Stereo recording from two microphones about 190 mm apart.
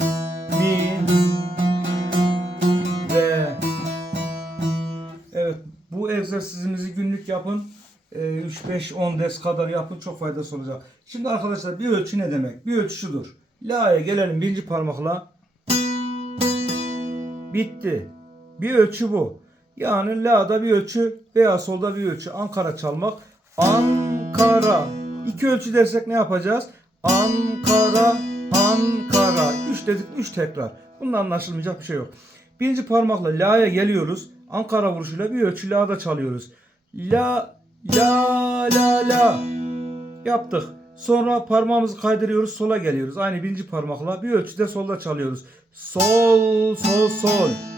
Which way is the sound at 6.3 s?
10° right (ahead or behind).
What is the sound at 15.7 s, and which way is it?
Music, 35° right (ahead or behind).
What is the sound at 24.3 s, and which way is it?
Music, 15° right (ahead or behind).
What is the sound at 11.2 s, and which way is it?
Speech, 15° right (ahead or behind).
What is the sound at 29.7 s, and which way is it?
Speech, 15° right (ahead or behind).